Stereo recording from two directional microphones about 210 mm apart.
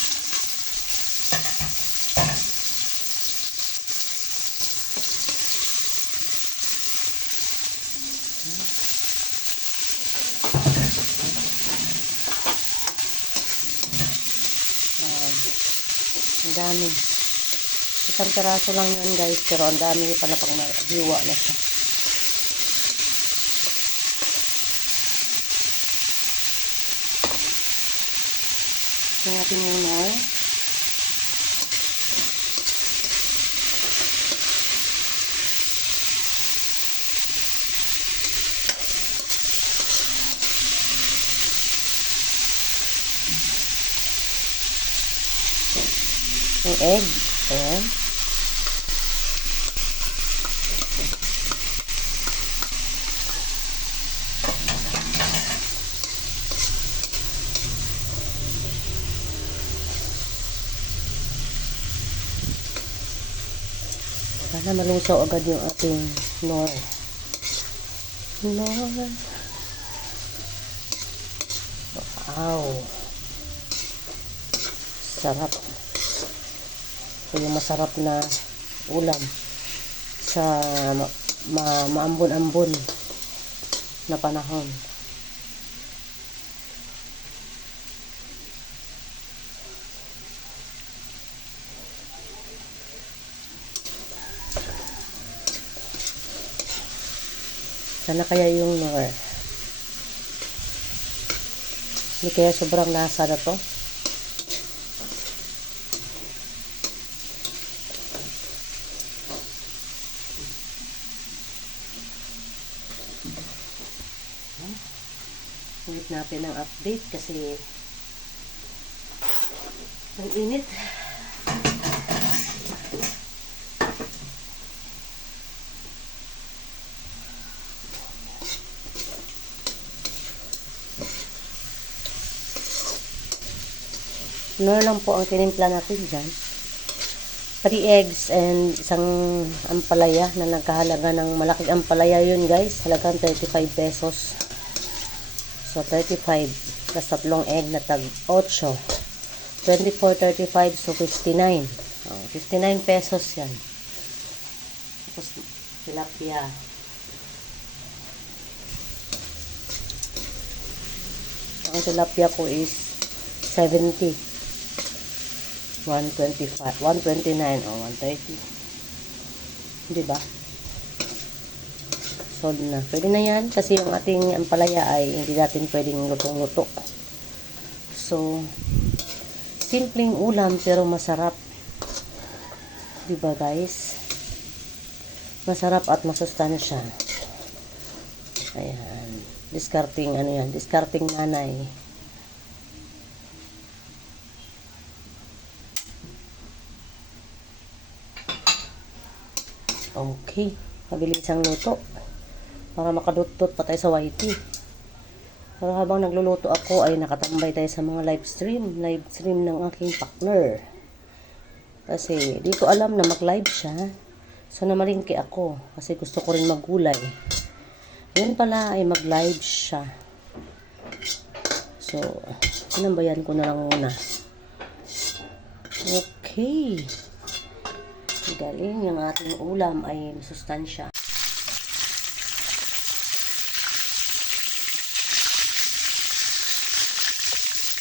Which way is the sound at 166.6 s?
20° right (ahead or behind).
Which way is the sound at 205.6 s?
10° right (ahead or behind).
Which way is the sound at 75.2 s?
15° right (ahead or behind).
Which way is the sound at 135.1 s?
15° right (ahead or behind).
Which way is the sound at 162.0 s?
15° right (ahead or behind).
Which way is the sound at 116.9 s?
Centre (ahead or behind).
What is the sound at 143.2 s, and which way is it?
Speech, 15° right (ahead or behind).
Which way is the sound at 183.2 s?
15° right (ahead or behind).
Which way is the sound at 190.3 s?
20° right (ahead or behind).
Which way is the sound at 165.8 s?
20° right (ahead or behind).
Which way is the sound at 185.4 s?
15° right (ahead or behind).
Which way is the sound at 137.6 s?
10° right (ahead or behind).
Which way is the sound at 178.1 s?
10° right (ahead or behind).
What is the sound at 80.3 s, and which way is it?
Stir, 20° right (ahead or behind).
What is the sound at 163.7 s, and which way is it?
Speech, 15° right (ahead or behind).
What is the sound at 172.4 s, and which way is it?
Speech, 15° right (ahead or behind).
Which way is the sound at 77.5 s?
25° right (ahead or behind).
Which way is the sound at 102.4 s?
20° right (ahead or behind).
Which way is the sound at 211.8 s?
15° right (ahead or behind).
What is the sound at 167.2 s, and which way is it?
Speech, centre (ahead or behind).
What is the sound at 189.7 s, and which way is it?
Speech, 20° right (ahead or behind).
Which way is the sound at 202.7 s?
5° right (ahead or behind).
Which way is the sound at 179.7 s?
15° right (ahead or behind).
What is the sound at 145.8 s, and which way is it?
Speech, 15° right (ahead or behind).